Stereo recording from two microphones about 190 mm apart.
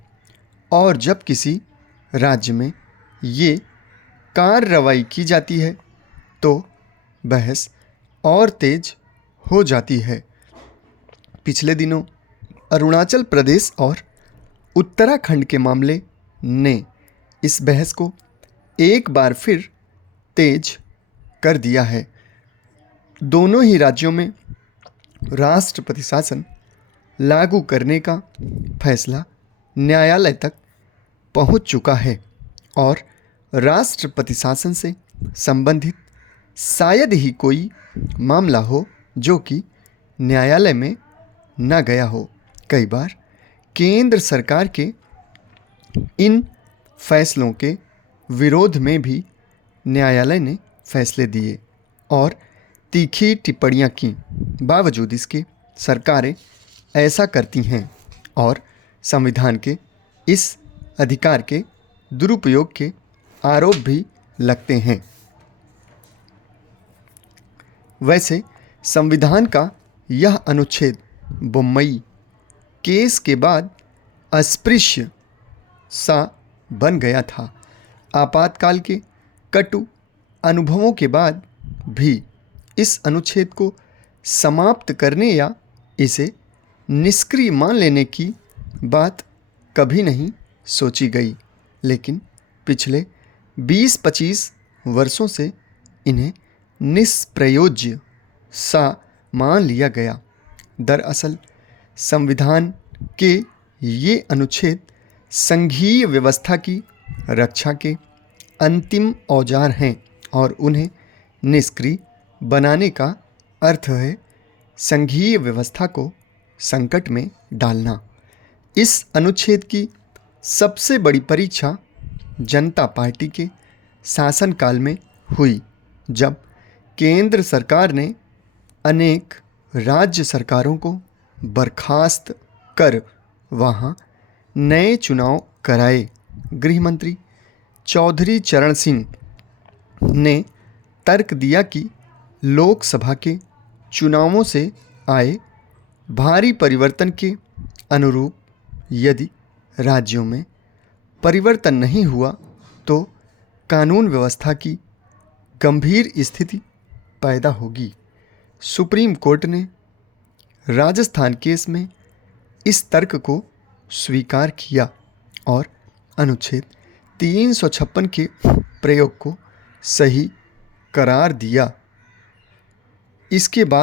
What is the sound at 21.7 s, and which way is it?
Speech, 55° left (ahead or behind).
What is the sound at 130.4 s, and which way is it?
Speech, 55° left (ahead or behind).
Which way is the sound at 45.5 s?
55° left (ahead or behind).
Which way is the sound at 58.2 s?
55° left (ahead or behind).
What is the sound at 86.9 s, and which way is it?
A man's voice, 50° left (ahead or behind).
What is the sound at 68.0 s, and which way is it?
Speech, 50° left (ahead or behind).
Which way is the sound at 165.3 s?
55° left (ahead or behind).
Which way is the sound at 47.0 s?
55° left (ahead or behind).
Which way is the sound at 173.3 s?
55° left (ahead or behind).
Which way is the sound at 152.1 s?
55° left (ahead or behind).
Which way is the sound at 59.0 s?
55° left (ahead or behind).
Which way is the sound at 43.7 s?
55° left (ahead or behind).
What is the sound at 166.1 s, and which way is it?
Speech, 55° left (ahead or behind).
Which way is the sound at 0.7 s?
50° left (ahead or behind).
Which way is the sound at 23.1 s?
50° left (ahead or behind).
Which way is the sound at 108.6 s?
50° left (ahead or behind).